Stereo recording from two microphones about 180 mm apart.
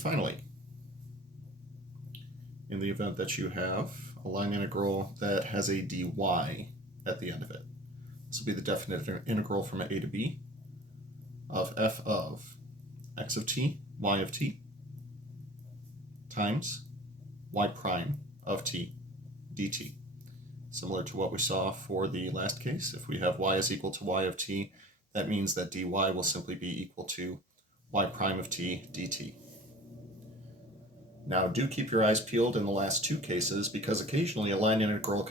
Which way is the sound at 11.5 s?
45° right (ahead or behind).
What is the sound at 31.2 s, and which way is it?
Speech, 35° right (ahead or behind).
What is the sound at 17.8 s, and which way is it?
Music, 45° right (ahead or behind).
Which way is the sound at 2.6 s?
50° right (ahead or behind).